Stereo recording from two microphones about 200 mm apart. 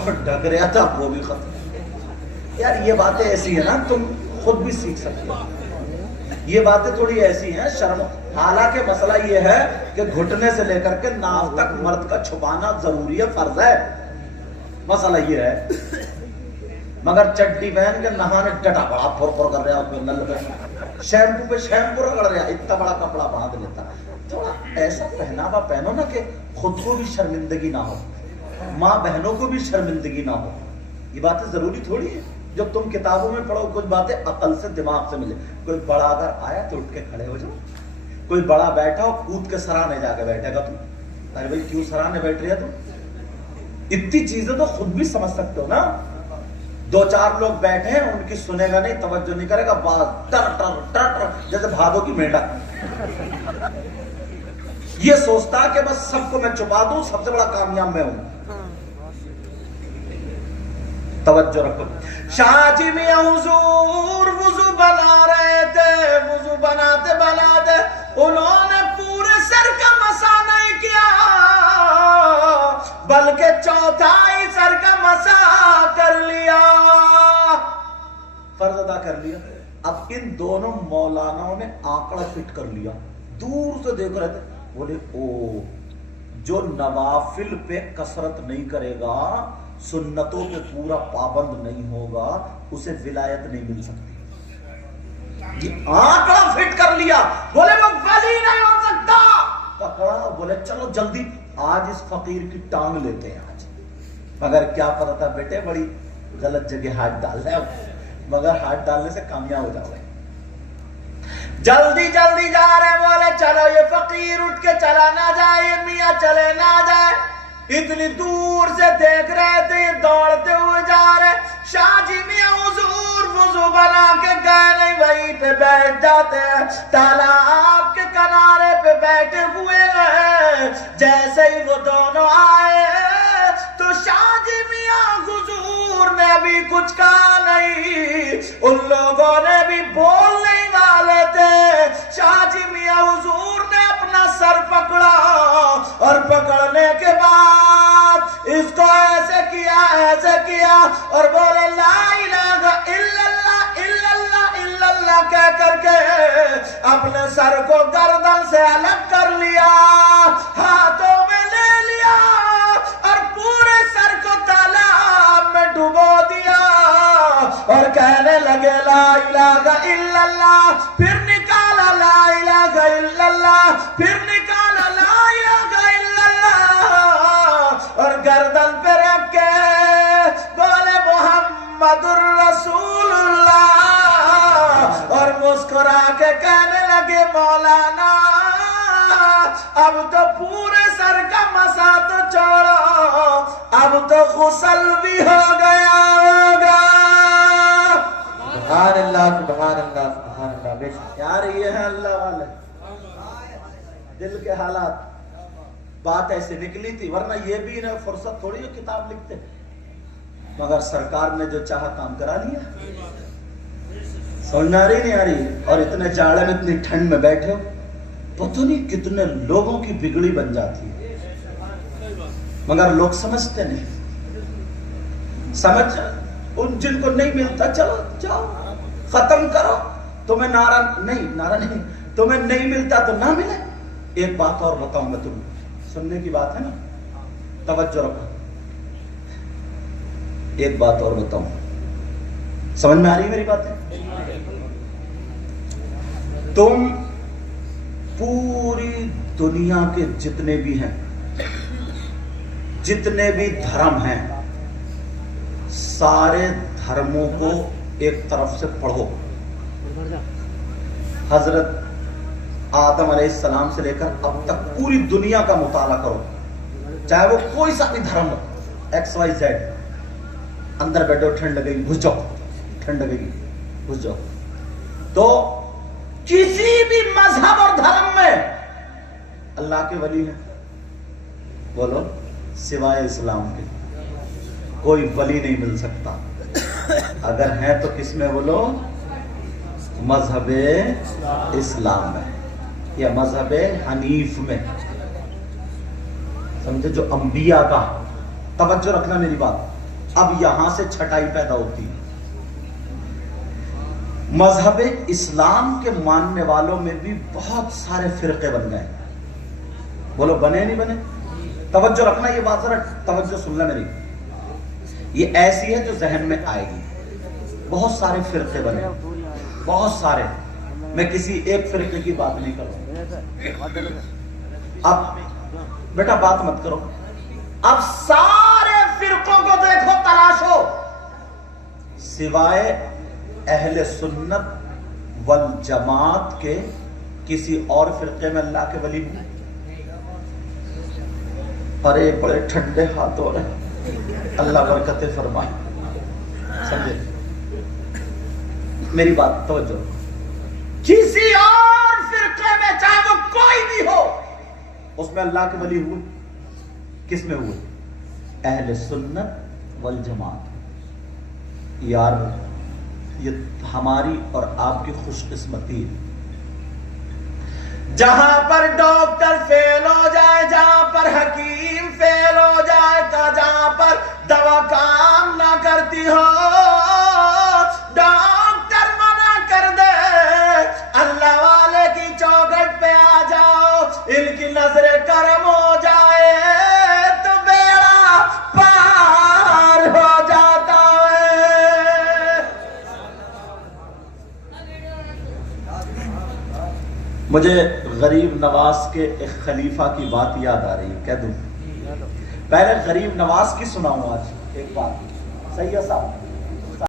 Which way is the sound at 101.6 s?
60° right (ahead or behind).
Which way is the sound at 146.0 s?
60° right (ahead or behind).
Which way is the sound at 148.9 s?
60° right (ahead or behind).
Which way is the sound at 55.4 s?
60° right (ahead or behind).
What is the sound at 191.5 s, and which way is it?
Music, 60° right (ahead or behind).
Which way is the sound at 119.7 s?
60° right (ahead or behind).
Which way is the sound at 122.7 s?
60° right (ahead or behind).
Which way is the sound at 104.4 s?
60° right (ahead or behind).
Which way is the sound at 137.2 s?
60° right (ahead or behind).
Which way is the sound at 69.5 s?
60° right (ahead or behind).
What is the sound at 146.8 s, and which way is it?
Music, 60° right (ahead or behind).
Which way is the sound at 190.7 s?
60° right (ahead or behind).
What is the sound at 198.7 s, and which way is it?
A man's voice, 60° right (ahead or behind).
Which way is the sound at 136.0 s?
60° right (ahead or behind).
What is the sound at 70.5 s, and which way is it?
Music, 60° right (ahead or behind).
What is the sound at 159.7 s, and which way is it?
Music, 35° right (ahead or behind).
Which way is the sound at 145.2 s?
35° right (ahead or behind).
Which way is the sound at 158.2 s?
60° right (ahead or behind).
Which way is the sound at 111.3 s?
60° right (ahead or behind).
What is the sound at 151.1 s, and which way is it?
Music, 60° right (ahead or behind).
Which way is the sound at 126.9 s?
60° right (ahead or behind).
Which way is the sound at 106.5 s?
60° right (ahead or behind).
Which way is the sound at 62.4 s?
60° right (ahead or behind).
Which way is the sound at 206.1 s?
60° right (ahead or behind).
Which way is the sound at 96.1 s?
60° right (ahead or behind).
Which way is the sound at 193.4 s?
60° right (ahead or behind).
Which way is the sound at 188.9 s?
60° right (ahead or behind).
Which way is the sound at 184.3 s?
60° right (ahead or behind).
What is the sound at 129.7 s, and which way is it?
Music, 60° right (ahead or behind).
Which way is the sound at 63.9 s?
60° right (ahead or behind).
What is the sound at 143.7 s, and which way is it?
Music, 60° right (ahead or behind).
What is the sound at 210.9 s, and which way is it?
A man's voice, 60° right (ahead or behind).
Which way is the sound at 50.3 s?
Centre (ahead or behind).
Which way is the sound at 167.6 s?
60° right (ahead or behind).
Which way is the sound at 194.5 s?
60° right (ahead or behind).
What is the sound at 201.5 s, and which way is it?
A man's voice, 60° right (ahead or behind).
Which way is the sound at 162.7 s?
60° right (ahead or behind).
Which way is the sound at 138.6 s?
60° right (ahead or behind).